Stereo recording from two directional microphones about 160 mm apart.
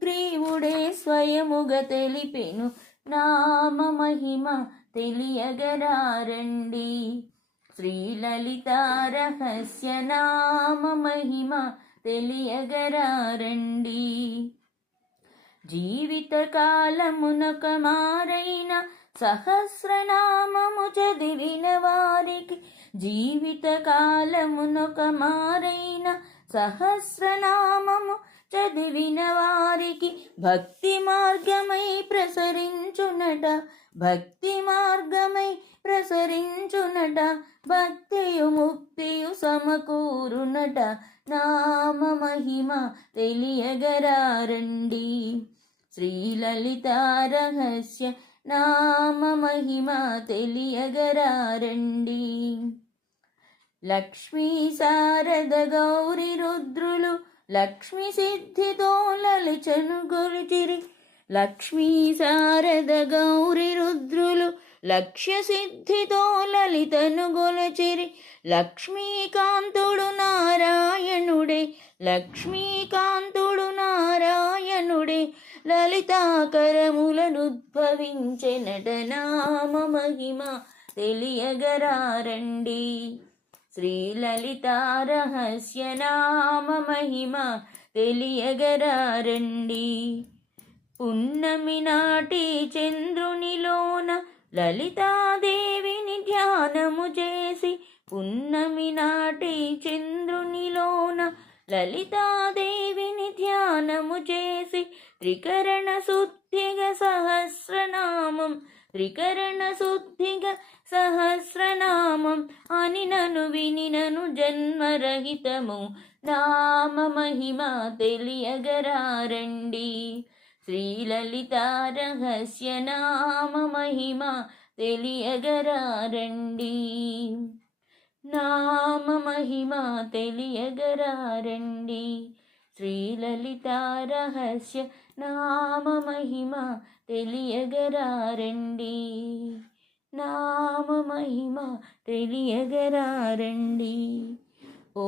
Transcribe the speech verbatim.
గ్రీవుడే స్వయముగ తెలిపెను నామ మహిమ తెలియగరారండి. శ్రీలలిత రహస్య నామ మహిమ తెలియగరారండి. జీవిత కాలమునక మారైన సహస్రనామము చదివిన వారికి, జీవిత కాలమునొక మారైన సహస్రనామము చదివిన వారికి భక్తి మార్గమై ప్రసరించునట, భక్తి మార్గమై ప్రసరించునట, భక్తియు ముక్తియు సమకూరునట. నామ మహిమ తెలియగరారండి. శ్రీలలిత రహస్య నామ మహిమ తెలియగరారండి. లక్ష్మీ శారద గౌరి రుద్రులు లక్ష్మి సిద్ధితో లలిచను గొలిచిరి, లక్ష్మీ శారద గౌరి రుద్రులు లక్ష్య సిద్ధితో లలితను గొలచిరి. లక్ష్మీకాంతుడు నారాయణుడే, లక్ష్మీకాంతుడు నారాయణుడే లలితాకరములనుద్భవించెనట. నామ మహిమ తెలియగరారండి. శ్రీలలిత రహస్య నామ మహిమ తెలియగరారండి. పున్నమి నాటి చంద్రునిలోన లలితాదేవిని ధ్యానము చేసి, పున్నమి నాటి చంద్రునిలోన లలితాదేవిని ధ్యానము చేసి, త్రికరణ శుద్ధిగా సహస్రనామం, త్రికరణ శుద్ధిగా సహస్రనామం అని నను వినినను జన్మరహితము. నామ మహిమ తెలియగరారండి. శ్రీలలిత రహస్య నామ మహిమ తెలియగరారండి. నామ మహిమ తెలియగరారండి. శ్రీలలిత రహస్య నామ మహిమ తెలియగరారండి. నామ మహిమ తెలియగరారండి.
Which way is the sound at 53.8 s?
25° left (ahead or behind).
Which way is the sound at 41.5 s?
25° left (ahead or behind).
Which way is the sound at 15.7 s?
25° left (ahead or behind).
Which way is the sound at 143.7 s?
25° left (ahead or behind).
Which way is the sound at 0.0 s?
20° left (ahead or behind).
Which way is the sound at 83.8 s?
10° left (ahead or behind).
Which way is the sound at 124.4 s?
5° left (ahead or behind).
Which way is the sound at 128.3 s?
5° left (ahead or behind).